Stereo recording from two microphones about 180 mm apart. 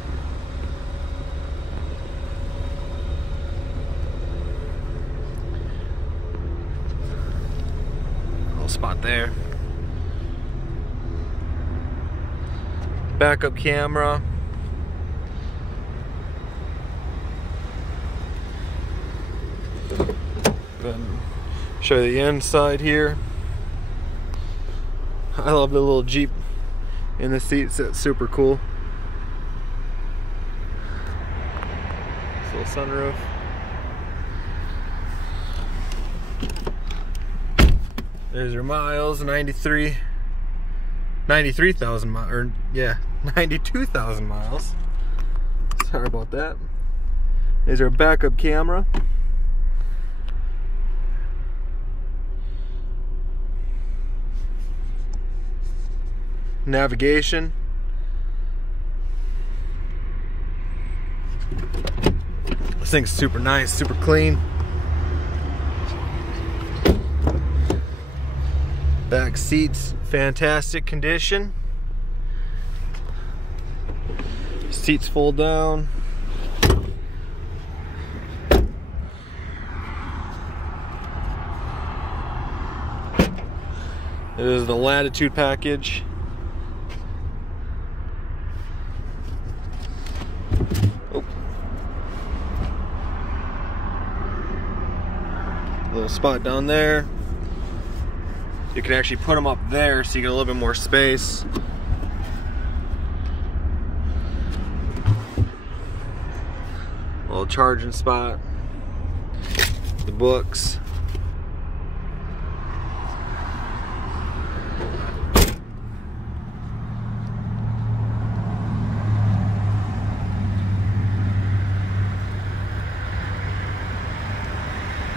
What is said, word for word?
Little spot there. Backup camera. Then show you the inside here. I love the little Jeep in the seats. It's super cool. This little sunroof. There's your miles, ninety-three, ninety-three thousand miles, or yeah, ninety-two thousand miles. Sorry about that. There's our backup camera. Navigation. This thing's super nice, super clean. Back seats, fantastic condition. Seats fold down. It is the Latitude package. Oh. Little spot down there. You can actually put them up there so you get a little bit more space. Little charging spot. The books.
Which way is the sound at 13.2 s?
5° left (ahead or behind).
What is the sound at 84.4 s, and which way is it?
Speech, 20° left (ahead or behind).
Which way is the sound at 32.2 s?
75° left (ahead or behind).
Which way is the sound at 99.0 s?
10° right (ahead or behind).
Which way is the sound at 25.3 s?
5° right (ahead or behind).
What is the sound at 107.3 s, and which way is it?
Speech, 5° right (ahead or behind).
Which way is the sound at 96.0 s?
Centre (ahead or behind).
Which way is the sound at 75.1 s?
30° right (ahead or behind).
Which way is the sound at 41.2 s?
Centre (ahead or behind).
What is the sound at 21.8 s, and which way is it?
Speech, 10° left (ahead or behind).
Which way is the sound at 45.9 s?
15° left (ahead or behind).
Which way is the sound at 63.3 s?
15° left (ahead or behind).